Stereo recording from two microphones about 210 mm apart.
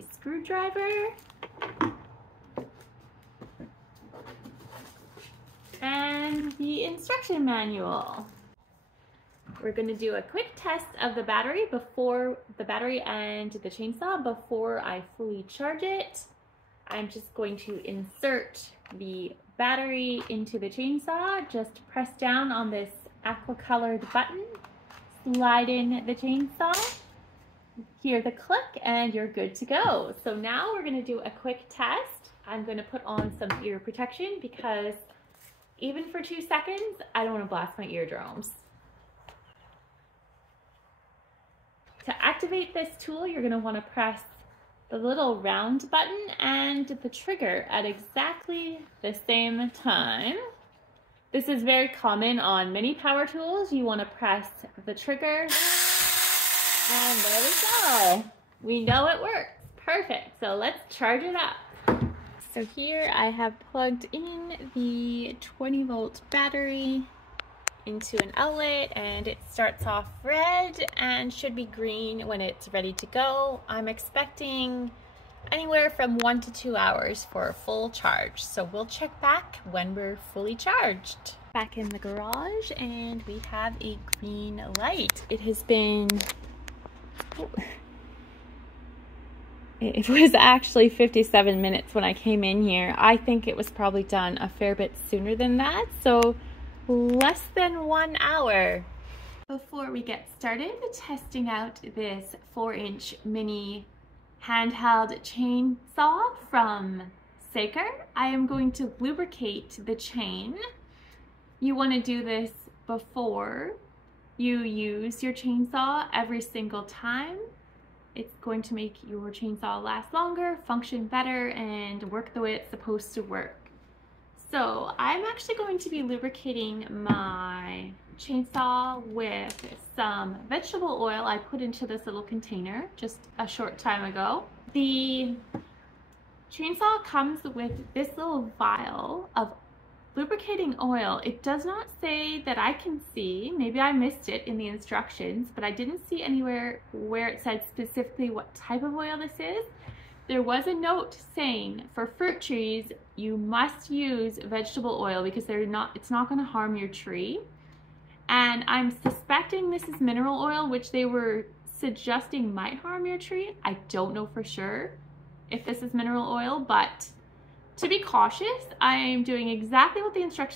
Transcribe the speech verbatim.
screwdriver, and the instruction manual. We're going to do a quick test of the battery before the battery and the chainsaw before I fully charge it. I'm just going to insert the battery into the chainsaw. Just press down on this aqua colored button, slide in the chainsaw, hear the click, and you're good to go. So now we're going to do a quick test. I'm going to put on some ear protection because even for two seconds, I don't want to blast my eardrums. To activate this tool, you're going to want to press the little round button and the trigger at exactly the same time. This is very common on many power tools. You want to press the trigger, and there we go. We know it works. Perfect. So let's charge it up. So here I have plugged in the twenty volt battery into an outlet, and it starts off red and should be green when it's ready to go. I'm expecting anywhere from one to two hours for a full charge, so we'll check back when we're fully charged. Back in the garage, and we have a green light. It has been oh. It was actually fifty-seven minutes when I came in here. I think it was probably done a fair bit sooner than that, so less than one hour. Before we get started testing out this four inch mini handheld chainsaw from Saker, I am going to lubricate the chain. You want to do this before you use your chainsaw every single time. It's going to make your chainsaw last longer, function better, and work the way it's supposed to work. So I'm actually going to be lubricating my chainsaw with some vegetable oil I put into this little container just a short time ago. The chainsaw comes with this little vial of lubricating oil. It does not say that I can see, maybe I missed it in the instructions, but I didn't see anywhere where it said specifically what type of oil this is. There was a note saying for fruit trees you must use vegetable oil because they're not, it's not going to harm your tree. And I'm suspecting this is mineral oil, which they were suggesting might harm your tree. I don't know for sure if this is mineral oil, but to be cautious, I'm doing exactly what the instructions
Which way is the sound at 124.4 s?
Centre (ahead or behind).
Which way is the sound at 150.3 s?
Centre (ahead or behind).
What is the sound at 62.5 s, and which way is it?
A woman's voice, 15° left (ahead or behind).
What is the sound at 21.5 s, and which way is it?
A woman's voice, 10° right (ahead or behind).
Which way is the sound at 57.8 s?
10° right (ahead or behind).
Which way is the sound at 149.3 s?
10° right (ahead or behind).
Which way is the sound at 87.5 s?
10° left (ahead or behind).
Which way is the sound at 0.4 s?
10° right (ahead or behind).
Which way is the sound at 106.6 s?
Centre (ahead or behind).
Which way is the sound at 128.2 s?
5° right (ahead or behind).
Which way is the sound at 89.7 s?
10° left (ahead or behind).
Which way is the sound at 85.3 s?
20° left (ahead or behind).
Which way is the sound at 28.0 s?
15° right (ahead or behind).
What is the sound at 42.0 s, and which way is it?
A woman's voice, 10° right (ahead or behind).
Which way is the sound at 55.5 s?
Centre (ahead or behind).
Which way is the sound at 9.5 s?
5° right (ahead or behind).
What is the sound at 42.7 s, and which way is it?
A woman's voice, 10° right (ahead or behind).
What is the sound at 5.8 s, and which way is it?
A woman's voice, 5° right (ahead or behind).